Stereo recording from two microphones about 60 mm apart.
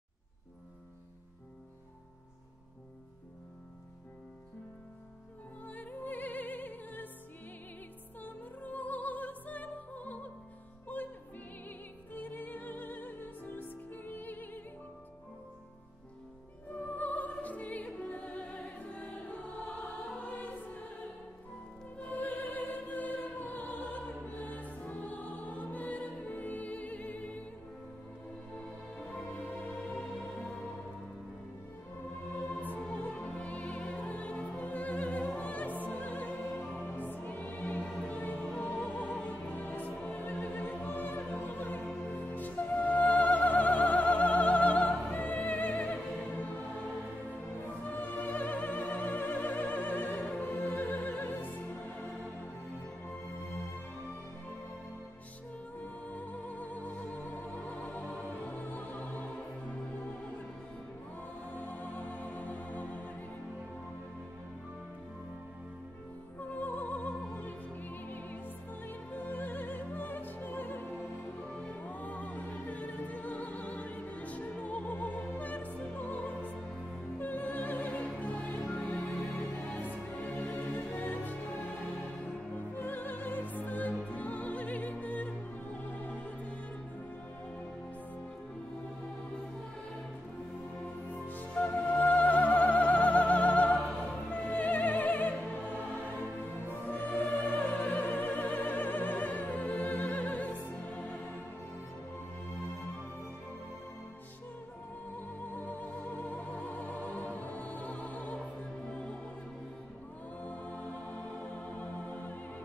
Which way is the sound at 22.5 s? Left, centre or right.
Left.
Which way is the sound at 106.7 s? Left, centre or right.
Left.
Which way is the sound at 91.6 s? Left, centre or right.
Left.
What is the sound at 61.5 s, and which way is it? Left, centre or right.
Music, left.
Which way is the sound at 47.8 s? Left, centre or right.
Left.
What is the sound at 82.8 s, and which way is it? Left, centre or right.
Music, left.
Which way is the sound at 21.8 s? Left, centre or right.
Left.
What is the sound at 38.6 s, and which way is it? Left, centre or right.
Opera, left.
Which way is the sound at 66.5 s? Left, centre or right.
Left.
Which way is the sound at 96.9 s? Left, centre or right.
Left.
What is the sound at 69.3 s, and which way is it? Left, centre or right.
Music, left.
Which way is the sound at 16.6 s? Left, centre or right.
Left.